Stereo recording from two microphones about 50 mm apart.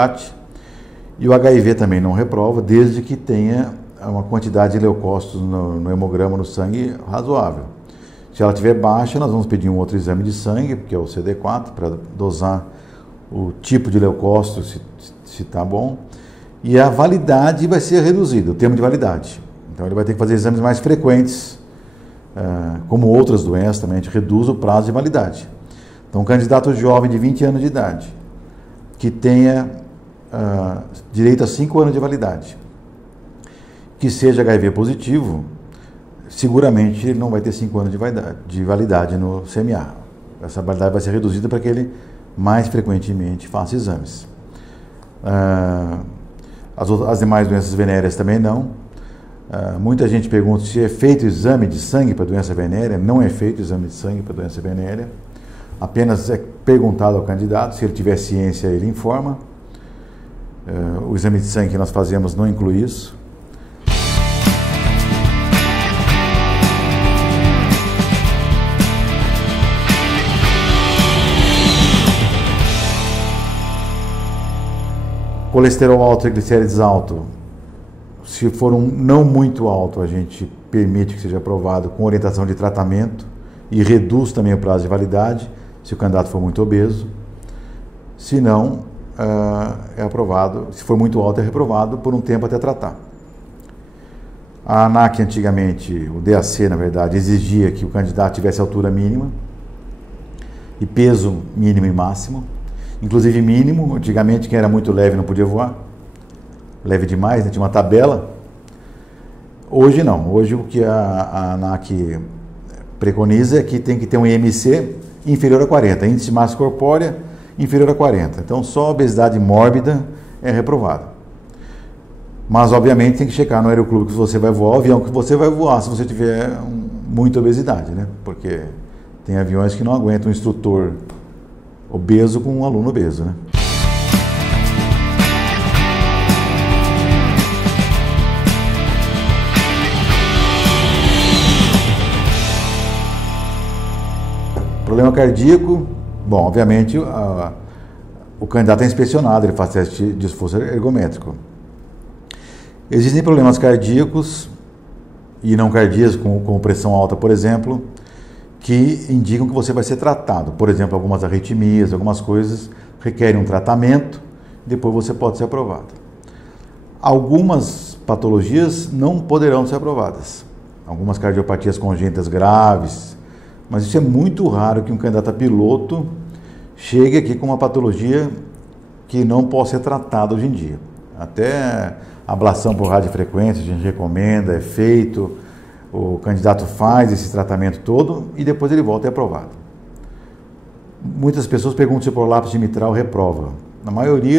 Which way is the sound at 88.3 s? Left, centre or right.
Centre.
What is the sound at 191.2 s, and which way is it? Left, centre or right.
Speech, centre.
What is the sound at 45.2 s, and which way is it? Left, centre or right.
A man's voice, centre.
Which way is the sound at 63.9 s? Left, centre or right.
Centre.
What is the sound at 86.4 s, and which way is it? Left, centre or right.
A man's voice, centre.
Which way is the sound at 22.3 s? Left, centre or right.
Centre.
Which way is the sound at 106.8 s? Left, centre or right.
Centre.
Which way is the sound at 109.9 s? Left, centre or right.
Centre.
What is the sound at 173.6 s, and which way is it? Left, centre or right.
A man's voice, centre.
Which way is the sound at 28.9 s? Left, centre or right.
Centre.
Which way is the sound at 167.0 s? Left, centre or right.
Centre.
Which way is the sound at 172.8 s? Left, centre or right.
Centre.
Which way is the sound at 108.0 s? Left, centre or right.
Centre.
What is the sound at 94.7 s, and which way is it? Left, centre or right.
Speech, centre.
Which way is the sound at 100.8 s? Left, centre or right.
Centre.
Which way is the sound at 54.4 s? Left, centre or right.
Centre.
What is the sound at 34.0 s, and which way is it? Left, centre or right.
Speech, centre.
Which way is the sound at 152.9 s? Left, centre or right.
Centre.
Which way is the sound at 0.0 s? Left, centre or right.
Centre.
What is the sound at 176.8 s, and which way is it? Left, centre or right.
A man's voice, centre.